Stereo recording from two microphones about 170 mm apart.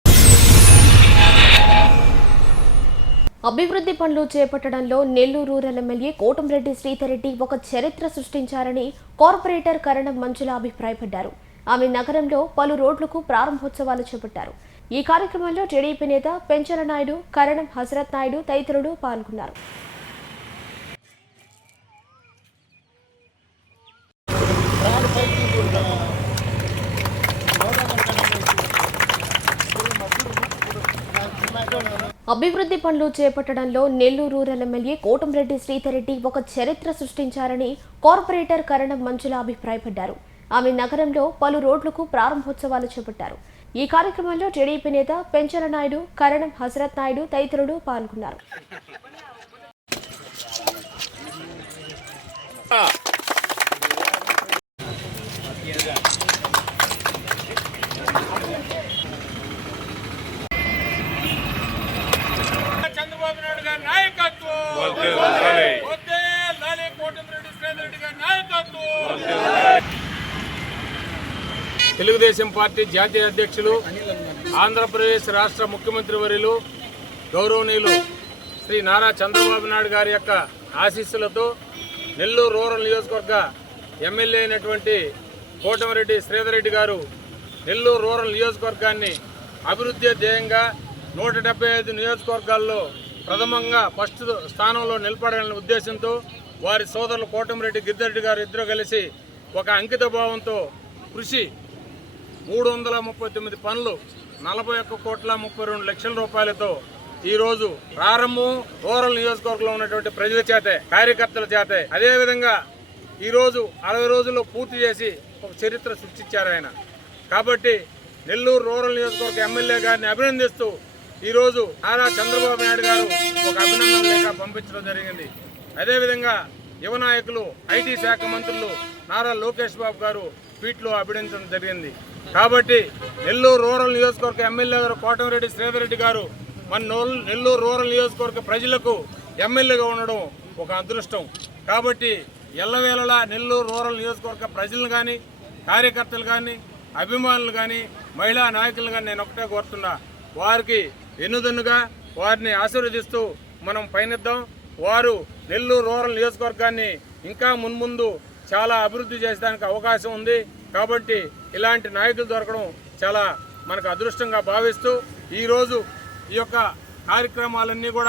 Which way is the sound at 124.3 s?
15° left (ahead or behind).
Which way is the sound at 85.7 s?
15° left (ahead or behind).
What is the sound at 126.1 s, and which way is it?
Speech, 15° left (ahead or behind).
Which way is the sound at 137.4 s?
20° left (ahead or behind).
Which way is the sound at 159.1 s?
15° left (ahead or behind).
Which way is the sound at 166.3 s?
20° left (ahead or behind).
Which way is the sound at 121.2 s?
15° left (ahead or behind).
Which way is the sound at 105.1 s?
15° left (ahead or behind).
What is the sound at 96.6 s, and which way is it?
A man's voice, centre (ahead or behind).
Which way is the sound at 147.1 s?
20° left (ahead or behind).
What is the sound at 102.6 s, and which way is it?
A man's voice, 15° left (ahead or behind).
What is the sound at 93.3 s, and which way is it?
A man's voice, 10° left (ahead or behind).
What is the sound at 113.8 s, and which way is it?
Speech, 15° left (ahead or behind).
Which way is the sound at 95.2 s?
10° left (ahead or behind).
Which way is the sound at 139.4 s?
20° left (ahead or behind).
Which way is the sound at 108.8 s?
15° left (ahead or behind).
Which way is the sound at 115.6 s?
15° left (ahead or behind).